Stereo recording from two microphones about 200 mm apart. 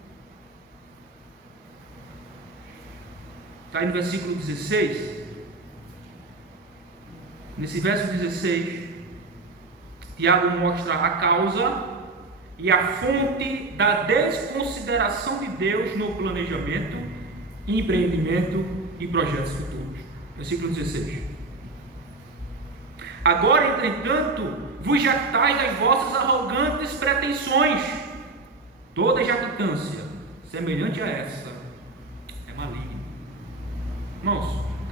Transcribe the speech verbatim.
Está aí no versículo dezesseis. Nesse verso dezesseis, Tiago mostra a causa e a fonte da desconsideração de Deus no planejamento, empreendimento e projetos futuros. Versículo dezesseis. Agora, entretanto, vos jactais das vossas arrogantes pretensões. Toda jactância semelhante a essa é maligna. Irmãos,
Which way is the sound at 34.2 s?
55° right (ahead or behind).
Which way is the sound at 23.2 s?
60° right (ahead or behind).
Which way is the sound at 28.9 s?
60° right (ahead or behind).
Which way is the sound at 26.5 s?
60° right (ahead or behind).